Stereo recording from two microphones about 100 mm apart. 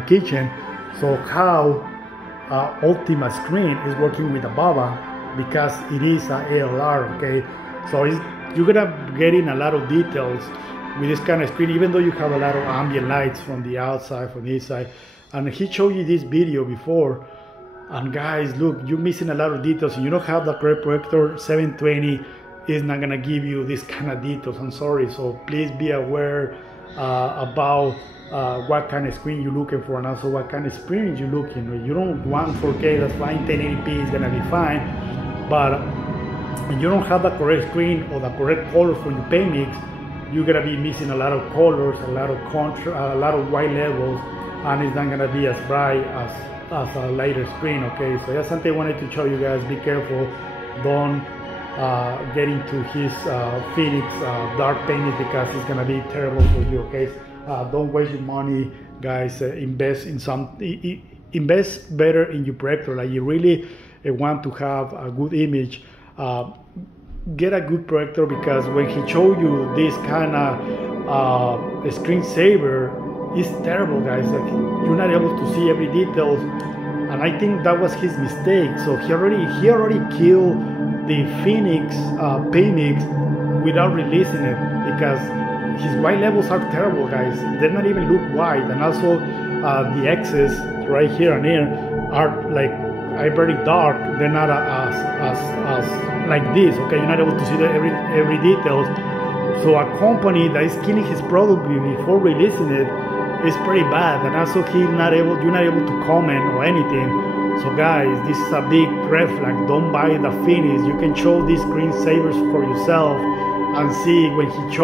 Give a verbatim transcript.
kitchen. So how uh, Ultima Screen is working with Ababa, because it is a A L R, okay? So it's, you're gonna get in a lot of details with this kind of screen, even though you have a lot of ambient lights from the outside, from the inside. And he showed you this video before, and guys, look, you're missing a lot of details. You don't have the correct projector. seven twenty is not gonna give you this kind of details, I'm sorry. So please be aware uh, about uh, what kind of screen you're looking for, and also what kind of experience you're looking for. You don't want four K, that's fine, ten eighty p is gonna be fine, but when you don't have the correct screen or the correct color for your paint mix, you're gonna be missing a lot of colors, a lot of contra, a lot of white levels, and it's not gonna be as bright as, as a lighter screen, okay? So that's something I wanted to show you guys. Be careful, don't uh, get into his uh, Phoenix uh, dark paint, because it's gonna be terrible for you, okay? Uh, don't waste your money, guys. Uh, invest in some, invest better in your projector. Like, you really uh, want to have a good image. Uh, get a good projector, because when he showed you this kind of uh, screensaver, it's terrible, guys. Like, you're not able to see every detail, and I think that was his mistake. So he already he already killed the Phoenix uh, paint mix without releasing it, because his white levels are terrible, guys. They're not even look white, and also uh, the X's right here and here are like are very dark. They're not as as as like this, okay? You're not able to see the every every details. So a company that is killing his product before releasing it is pretty bad, and also he's not able you're not able to comment or anything. So guys, this is a big red flag. Don't buy the Phoenix. You can show these screensavers for yourself and see when he shows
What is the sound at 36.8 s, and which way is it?
A man's voice, 15° left (ahead or behind).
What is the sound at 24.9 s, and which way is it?
A man's voice, 5° right (ahead or behind).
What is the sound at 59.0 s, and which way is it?
Speech, centre (ahead or behind).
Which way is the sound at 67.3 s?
Centre (ahead or behind).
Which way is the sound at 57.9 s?
40° right (ahead or behind).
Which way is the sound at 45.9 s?
15° left (ahead or behind).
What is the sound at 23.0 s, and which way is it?
Speech, 5° right (ahead or behind).